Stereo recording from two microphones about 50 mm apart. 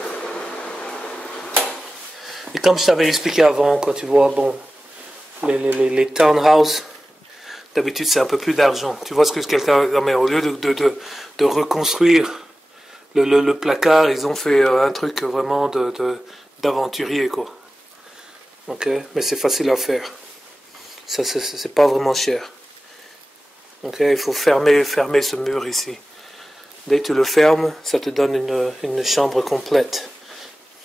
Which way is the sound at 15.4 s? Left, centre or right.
Centre.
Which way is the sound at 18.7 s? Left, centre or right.
Centre.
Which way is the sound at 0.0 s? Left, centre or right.
Centre.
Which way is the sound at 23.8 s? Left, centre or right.
Centre.